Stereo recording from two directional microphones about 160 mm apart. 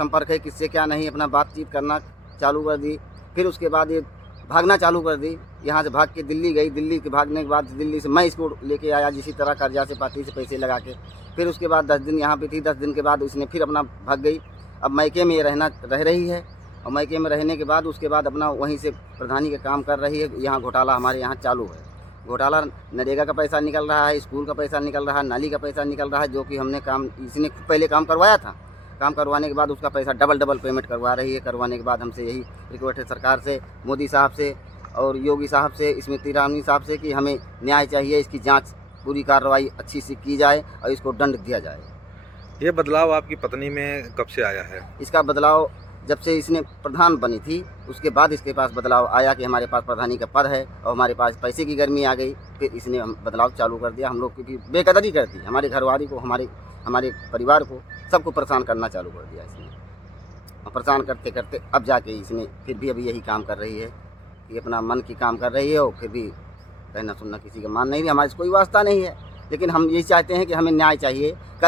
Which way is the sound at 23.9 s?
40° left (ahead or behind).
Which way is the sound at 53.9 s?
35° left (ahead or behind).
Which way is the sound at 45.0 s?
35° left (ahead or behind).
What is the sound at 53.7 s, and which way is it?
Speech, 25° left (ahead or behind).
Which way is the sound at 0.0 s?
40° left (ahead or behind).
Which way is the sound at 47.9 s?
35° left (ahead or behind).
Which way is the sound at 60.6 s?
35° left (ahead or behind).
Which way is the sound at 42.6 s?
5° left (ahead or behind).